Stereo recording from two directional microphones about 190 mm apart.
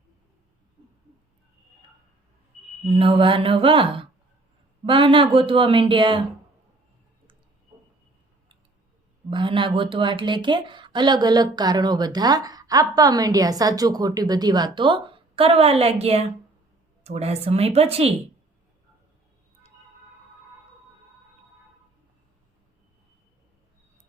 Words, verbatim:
નવા નવા બહાના ગોતવા માંડ્યા. બહાના ગોતવા એટલે કે અલગ અલગ કારણો બધા આપવા માંડ્યા, સાચું ખોટી બધી વાતો કરવા લાગ્યા. થોડા સમય પછી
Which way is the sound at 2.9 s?
30° right (ahead or behind).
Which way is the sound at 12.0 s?
20° right (ahead or behind).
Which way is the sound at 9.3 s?
25° right (ahead or behind).